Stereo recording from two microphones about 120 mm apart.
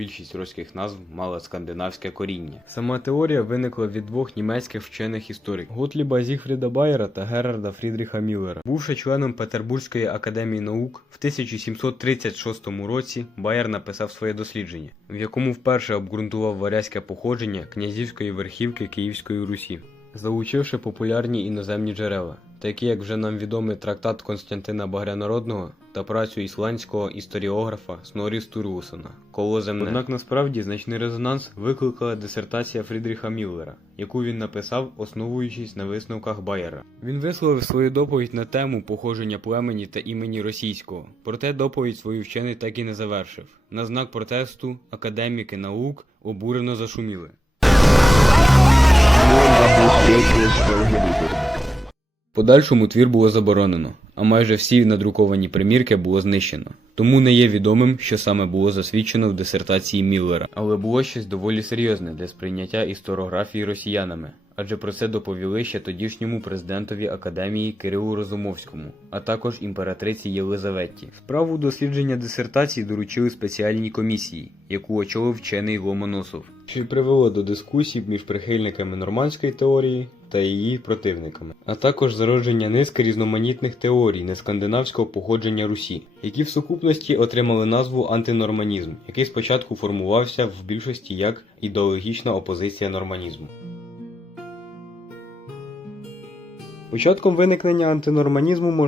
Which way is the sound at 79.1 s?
40° left (ahead or behind).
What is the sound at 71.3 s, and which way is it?
Speech, 15° left (ahead or behind).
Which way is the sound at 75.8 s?
10° right (ahead or behind).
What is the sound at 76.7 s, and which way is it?
Speech, 45° left (ahead or behind).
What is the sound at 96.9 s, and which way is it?
Speech, 50° left (ahead or behind).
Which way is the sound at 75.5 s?
25° right (ahead or behind).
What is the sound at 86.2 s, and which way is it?
Speech, 70° left (ahead or behind).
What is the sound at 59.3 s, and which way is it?
Speech, 65° right (ahead or behind).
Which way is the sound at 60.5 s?
Centre (ahead or behind).